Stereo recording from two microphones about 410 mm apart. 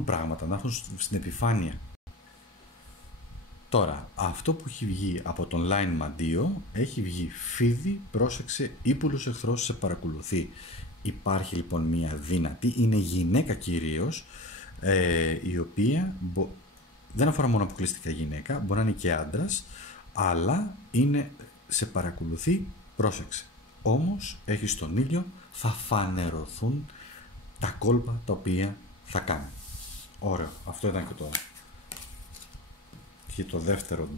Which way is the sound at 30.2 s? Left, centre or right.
Left.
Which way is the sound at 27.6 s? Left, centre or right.
Centre.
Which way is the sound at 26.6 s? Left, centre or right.
Left.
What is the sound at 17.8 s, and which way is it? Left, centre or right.
Speech, centre.